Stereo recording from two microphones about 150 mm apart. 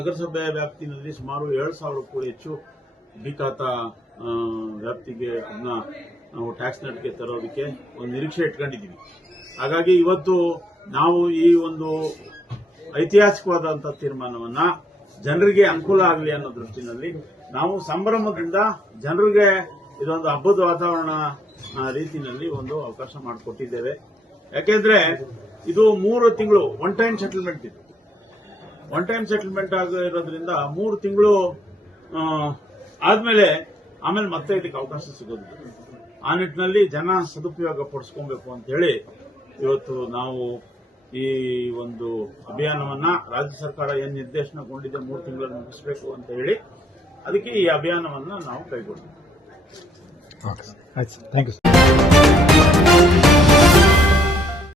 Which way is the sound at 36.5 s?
5° right (ahead or behind).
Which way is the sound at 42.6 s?
10° right (ahead or behind).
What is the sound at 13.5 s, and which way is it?
Mantra, 5° right (ahead or behind).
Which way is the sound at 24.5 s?
10° right (ahead or behind).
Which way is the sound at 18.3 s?
10° right (ahead or behind).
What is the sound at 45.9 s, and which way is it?
A man's voice, 5° right (ahead or behind).